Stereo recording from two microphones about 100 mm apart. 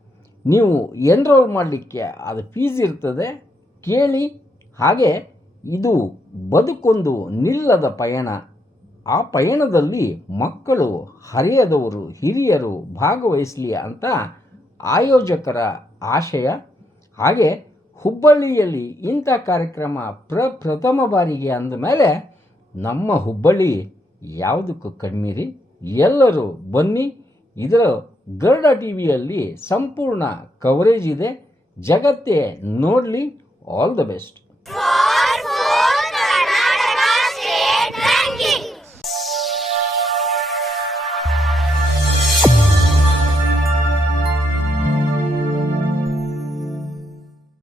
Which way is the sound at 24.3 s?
25° left (ahead or behind).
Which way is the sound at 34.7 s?
Centre (ahead or behind).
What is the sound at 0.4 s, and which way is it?
Speech, 25° left (ahead or behind).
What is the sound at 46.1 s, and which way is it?
Music, centre (ahead or behind).